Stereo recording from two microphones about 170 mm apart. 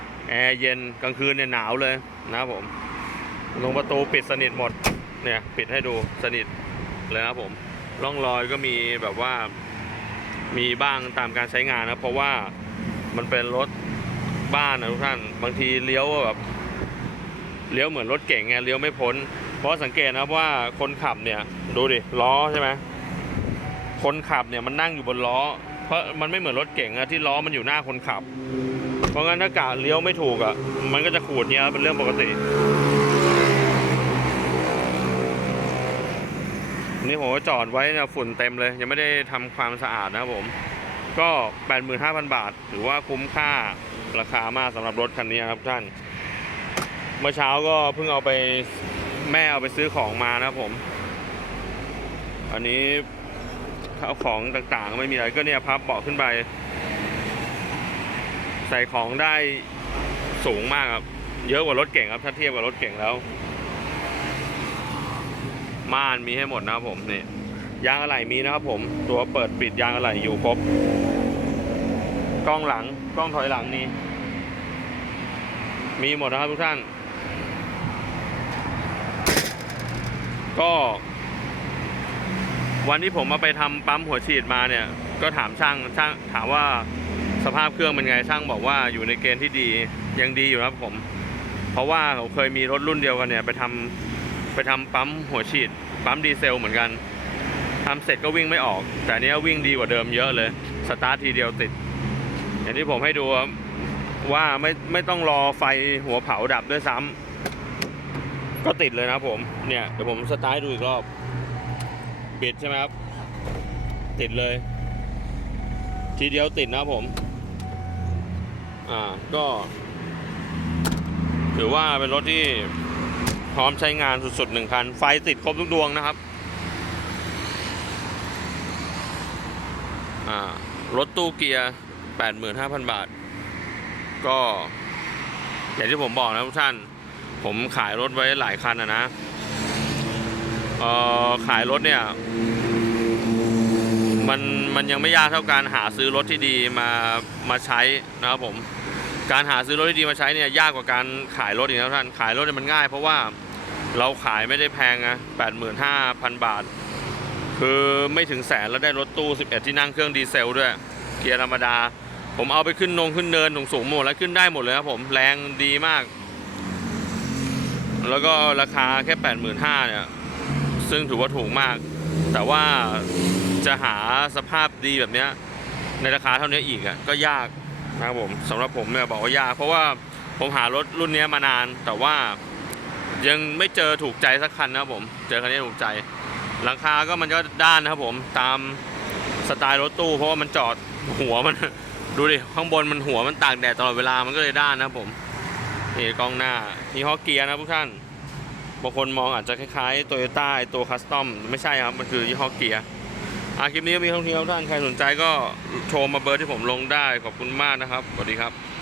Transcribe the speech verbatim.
แอร์เย็นกลางคืนเนี่ยหนาวเลยนะครับผมตรงประตูปิดสนิทหมดเนี่ยปิดให้ดูสนิทเลยนะครับผมร่องรอยก็มีแบบว่ามีบ้างตามการใช้งานนะเพราะว่ามันเป็นรถบ้านนะทุกท่านบางทีเลี้ยวแบบเลี้ยวเหมือนรถเก่งไงเลี้ยวไม่พ้นเพราะสังเกตนะว่าคนขับเนี่ยดูดิล้อใช่ไหมคนขับเนี่ยมันนั่งอยู่บนล้อเพราะมันไม่เหมือนรถเก่งอะที่ล้อมันอยู่หน้าคนขับเพราะงั้นถ้ากะเลี้ยวไม่ถูกอะมันก็จะขูดเนี่ยเป็นเรื่องปกตินี่ผมจอดไว้เนี่ยฝุ่นเต็มเลยยังไม่ได้ทำความสะอาดนะครับผมก็ แปดหมื่นห้าพัน บาทถือว่าคุ้มค่าราคามากสำหรับรถคันนี้ครับท่านเมื่อเช้าก็เพิ่งเอาไปแม่เอาไปซื้อของมานะครับผมอันนี้เอาของต่างๆไม่มีอะไรก็เนี่ยพับเบาะขึ้นไปใส่ของได้สูงมากครับเยอะกว่ารถเก่งครับถ้าเทียบกับรถเก่งแล้วม่านมีให้หมดนะครับผมนี่ยางอะไหล่มีนะครับผมตัวเปิดปิดยางอะไหล่อยู่ครบกล้องหลังกล้องถอยหลังนี้มีหมดนะครับทุกท่านก็วันที่ผมมาไปทำปั๊มหัวฉีดมาเนี่ยก็ถามช่างช่างถามว่าสภาพเครื่องเป็นไงช่างบอกว่าอยู่ในเกณฑ์ที่ดียังดีอยู่ครับผมเพราะว่าเขาเคยมีรถรุ่นเดียวกันเนี่ยไปทำไปทำปั๊มหัวฉีดปั๊มดีเซลเหมือนกันทำเสร็จก็วิ่งไม่ออกแต่นี้วิ่งดีกว่าเดิมเยอะเลยสตาร์ททีเดียวติดอย่างที่ผมให้ดูว่าไม่ไม่ต้องรอไฟหัวเผาดับด้วยซ้ำก็ติดเลยนะผมเนี่ยเดี๋ยวผมสตาร์ทดูอีกรอบปิดใช่ไหมครับติดเลยทีเดียวติดนะผมอ่าก็ถือว่าเป็นรถที่พร้อมใช้งานสุดๆหนึ่งคันไฟติดครบทุกดวงนะครับอ่ารถตู้เกียร์ แปดหมื่นห้าพัน บาทก็อย่างที่ผมบอกนะทุกท่านผมขายรถไว้หลายคันนะนะเอ่อขายรถเนี่ยมันมันยังไม่ยากเท่าการหาซื้อรถที่ดีมามาใช้นะครับผมการหาซื้อรถที่ดีมาใช้เนี่ยยากกว่าการขายรถอีกนะท่านขายรถเนี่ยมันง่ายเพราะว่าเราขายไม่ได้แพงนะ แปดหมื่นห้าพัน บาทคือไม่ถึงแสนแล้วได้รถตู้สิบเอ็ดที่นั่งเครื่องดีเซลด้วยเกียร์ธรรมดาผมเอาไปขึ้นนงขึ้นเนินสูงๆหมดแล้วขึ้นได้หมดเลยครับผมแรงดีมากแล้วก็ราคาแค่ แปดหมื่นห้าพัน เนี่ยซึ่งถือว่าถูกมากแต่ว่าจะหาสภาพดีแบบนี้ในราคาเท่านี้อีกอ่ะก็ยากนะครับผมสำหรับผมเนี่ยบอกว่ายากเพราะว่าผมหารถรุ่นนี้มานานแต่ว่ายังไม่เจอถูกใจสักคันนะครับผมเจอคันนี้ถูกใจหลังคาก็มันก็ด้านนะครับผมตามสไตล์รถตู้เพราะว่ามันจอดหัวมันดูดิข้างบนมันหัวมันตากแดดตลอดเวลามันก็เลยด้านนะครับผมนี่กล้องหน้ายี่ห้อเกียร์นะทุกท่านบางคนมองอาจจะคล้ายๆ Toyota ตัวคัสตอมไม่ใช่ครับมันคือยี่ห้อเกียร์อ่ะคลิปนี้มีเท่านี้ครับท่านใครสนใจก็โทรมาเบอร์ที่ผมลงได้ขอบคุณมากนะครับสวัสดีครับ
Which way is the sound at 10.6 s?
Centre (ahead or behind).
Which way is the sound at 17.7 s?
10° left (ahead or behind).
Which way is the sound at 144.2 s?
5° left (ahead or behind).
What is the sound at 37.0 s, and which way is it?
Speech, 15° left (ahead or behind).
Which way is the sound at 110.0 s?
30° right (ahead or behind).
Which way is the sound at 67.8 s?
15° left (ahead or behind).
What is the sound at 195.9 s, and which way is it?
Speech, 5° left (ahead or behind).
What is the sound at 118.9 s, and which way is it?
Speech, 30° right (ahead or behind).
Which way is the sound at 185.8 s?
5° left (ahead or behind).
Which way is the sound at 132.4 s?
5° right (ahead or behind).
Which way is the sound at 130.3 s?
5° left (ahead or behind).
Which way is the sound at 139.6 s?
75° left (ahead or behind).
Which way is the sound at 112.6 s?
45° right (ahead or behind).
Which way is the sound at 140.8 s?
10° left (ahead or behind).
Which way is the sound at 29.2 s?
15° left (ahead or behind).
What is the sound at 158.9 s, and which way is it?
Speech, 30° left (ahead or behind).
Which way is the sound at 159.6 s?
5° left (ahead or behind).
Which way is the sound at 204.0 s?
25° left (ahead or behind).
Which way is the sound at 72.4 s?
Centre (ahead or behind).